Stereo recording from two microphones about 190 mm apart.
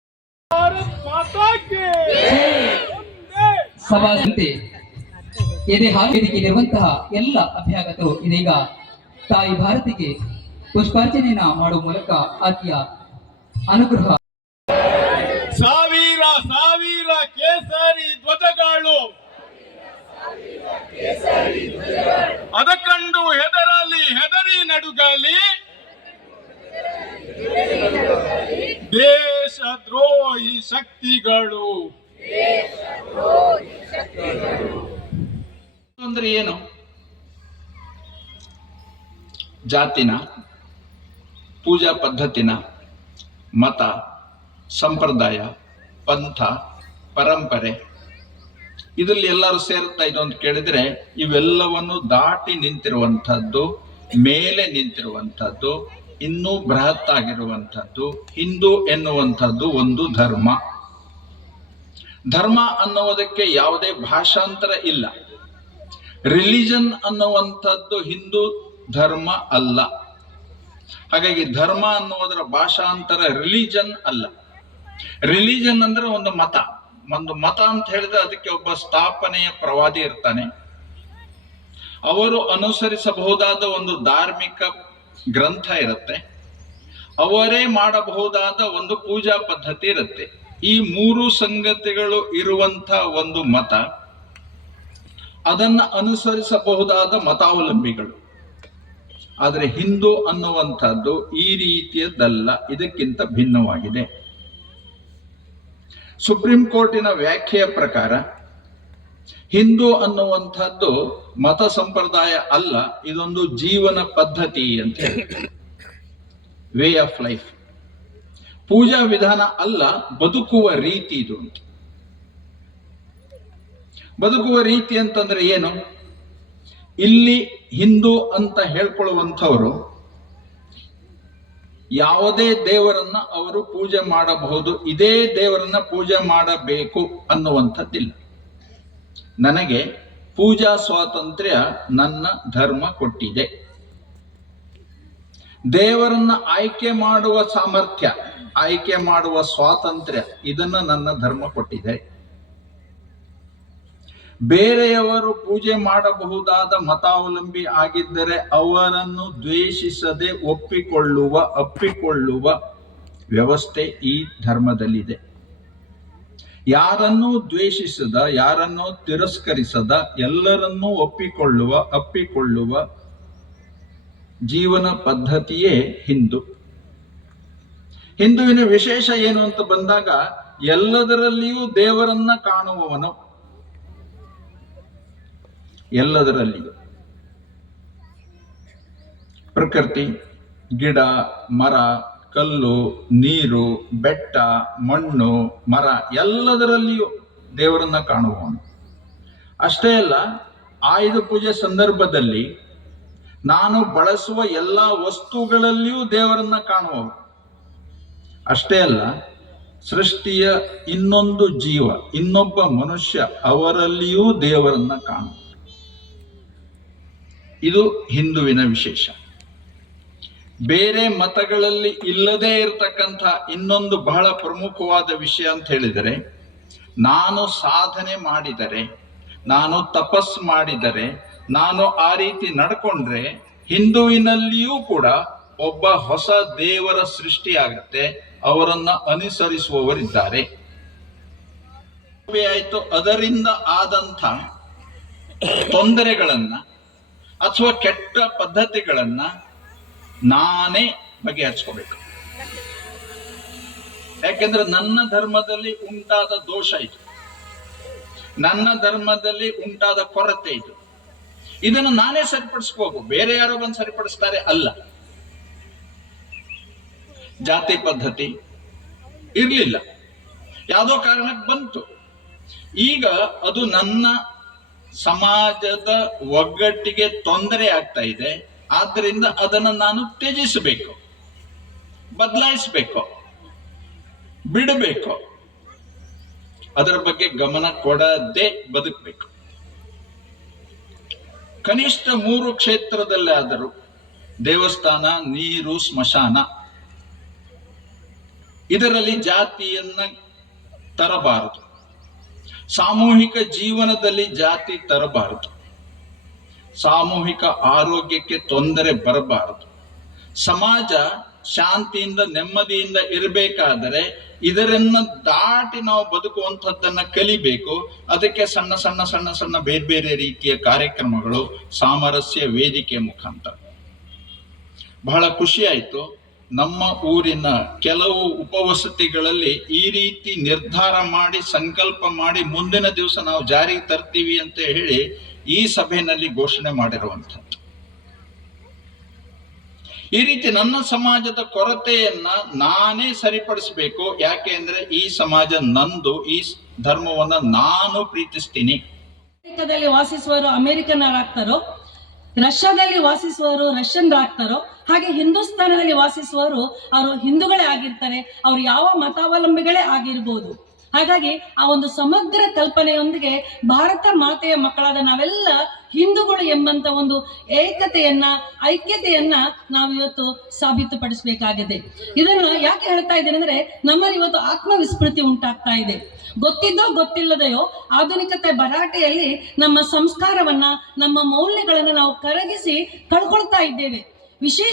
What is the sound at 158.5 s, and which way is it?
A man's voice, 65° right (ahead or behind).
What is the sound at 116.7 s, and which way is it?
A man's voice, 70° right (ahead or behind).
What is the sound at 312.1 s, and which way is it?
A man's voice, 40° right (ahead or behind).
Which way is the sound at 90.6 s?
70° right (ahead or behind).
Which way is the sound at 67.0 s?
80° right.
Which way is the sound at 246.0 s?
65° right (ahead or behind).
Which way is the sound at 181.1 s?
70° right (ahead or behind).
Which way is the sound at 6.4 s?
75° right (ahead or behind).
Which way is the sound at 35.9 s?
60° right (ahead or behind).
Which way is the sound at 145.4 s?
65° right (ahead or behind).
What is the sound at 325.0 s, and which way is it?
A man's voice, 60° right (ahead or behind).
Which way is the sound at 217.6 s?
75° right (ahead or behind).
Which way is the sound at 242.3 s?
70° right (ahead or behind).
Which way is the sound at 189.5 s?
70° right (ahead or behind).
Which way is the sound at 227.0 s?
65° right (ahead or behind).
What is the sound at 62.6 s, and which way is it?
A man's voice, 75° right (ahead or behind).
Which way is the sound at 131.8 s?
70° right (ahead or behind).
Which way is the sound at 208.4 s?
75° right (ahead or behind).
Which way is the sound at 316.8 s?
60° right (ahead or behind).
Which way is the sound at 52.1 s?
65° right (ahead or behind).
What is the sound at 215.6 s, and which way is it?
Music, 35° left (ahead or behind).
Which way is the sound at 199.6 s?
70° right (ahead or behind).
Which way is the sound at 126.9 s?
70° right (ahead or behind).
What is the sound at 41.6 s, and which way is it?
A man's voice, 60° right (ahead or behind).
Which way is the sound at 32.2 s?
70° right (ahead or behind).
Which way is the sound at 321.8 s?
65° right (ahead or behind).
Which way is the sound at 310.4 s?
70° right (ahead or behind).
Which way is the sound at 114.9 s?
45° right (ahead or behind).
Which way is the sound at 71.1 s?
80° right.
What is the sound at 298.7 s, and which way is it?
A man's voice, 40° right (ahead or behind).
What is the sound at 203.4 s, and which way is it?
A man's voice, 75° right (ahead or behind).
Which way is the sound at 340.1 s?
60° right (ahead or behind).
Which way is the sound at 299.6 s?
65° right (ahead or behind).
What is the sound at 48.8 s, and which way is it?
A man's voice, 60° right (ahead or behind).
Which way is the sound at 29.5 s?
50° left (ahead or behind).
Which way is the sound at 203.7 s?
70° right (ahead or behind).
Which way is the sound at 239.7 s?
60° right (ahead or behind).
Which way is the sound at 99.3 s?
65° right (ahead or behind).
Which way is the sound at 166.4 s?
65° right (ahead or behind).